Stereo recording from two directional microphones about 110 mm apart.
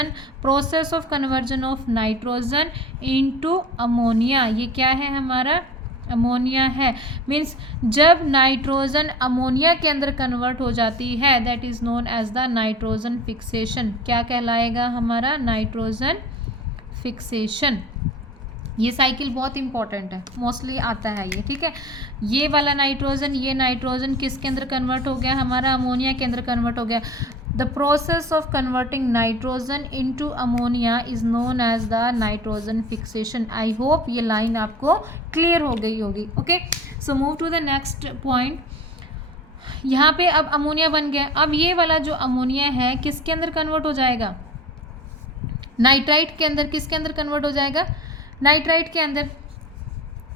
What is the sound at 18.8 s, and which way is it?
A woman's voice, 55° right (ahead or behind).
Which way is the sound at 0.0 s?
45° right (ahead or behind).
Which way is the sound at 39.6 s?
45° right (ahead or behind).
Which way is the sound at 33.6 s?
35° right (ahead or behind).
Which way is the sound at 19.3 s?
25° right (ahead or behind).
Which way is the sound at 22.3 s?
45° right (ahead or behind).